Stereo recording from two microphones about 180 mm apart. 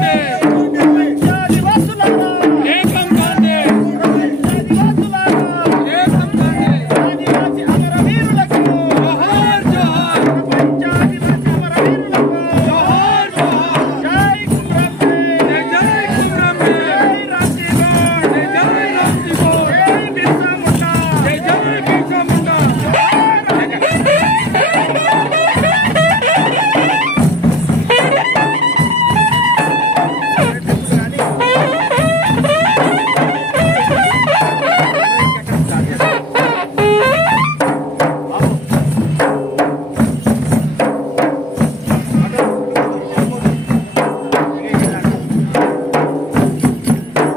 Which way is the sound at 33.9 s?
30° right (ahead or behind).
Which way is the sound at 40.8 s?
15° left (ahead or behind).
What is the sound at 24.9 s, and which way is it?
Music, 45° right (ahead or behind).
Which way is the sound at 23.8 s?
45° right (ahead or behind).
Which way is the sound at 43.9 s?
20° left (ahead or behind).